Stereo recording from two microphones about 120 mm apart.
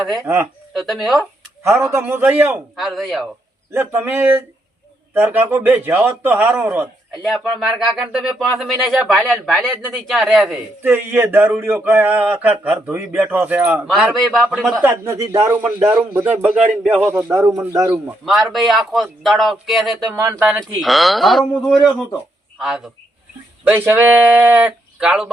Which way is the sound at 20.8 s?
Centre (ahead or behind).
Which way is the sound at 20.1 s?
25° right (ahead or behind).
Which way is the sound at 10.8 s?
15° right (ahead or behind).